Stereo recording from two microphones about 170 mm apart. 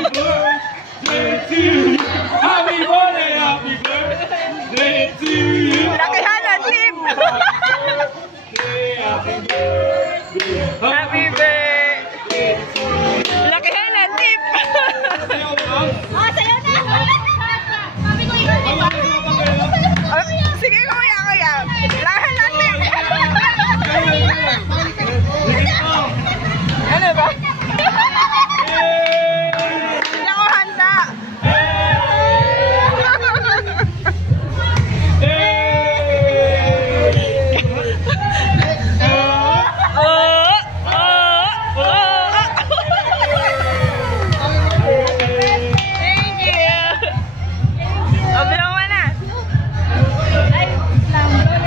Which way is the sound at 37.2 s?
45° left (ahead or behind).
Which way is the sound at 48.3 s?
15° left (ahead or behind).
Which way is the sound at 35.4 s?
85° left.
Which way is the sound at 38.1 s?
25° left (ahead or behind).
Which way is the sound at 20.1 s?
25° left (ahead or behind).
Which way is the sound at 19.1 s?
70° left (ahead or behind).